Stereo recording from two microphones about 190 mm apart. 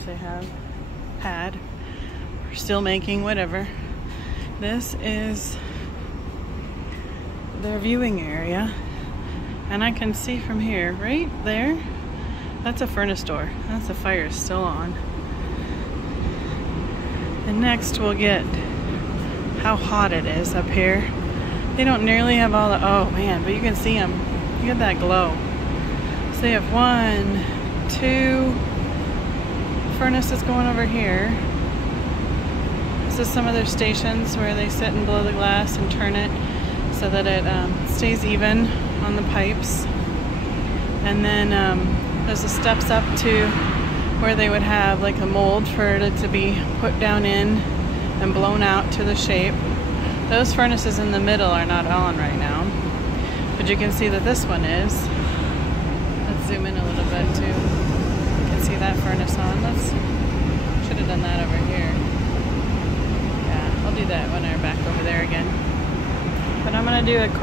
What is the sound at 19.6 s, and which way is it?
Speech, 5° left (ahead or behind).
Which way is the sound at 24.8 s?
5° left (ahead or behind).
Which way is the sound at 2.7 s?
5° left (ahead or behind).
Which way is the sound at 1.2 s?
5° left (ahead or behind).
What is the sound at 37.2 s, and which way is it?
Speech, 5° left (ahead or behind).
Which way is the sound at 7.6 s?
20° left (ahead or behind).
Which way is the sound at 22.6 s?
5° left (ahead or behind).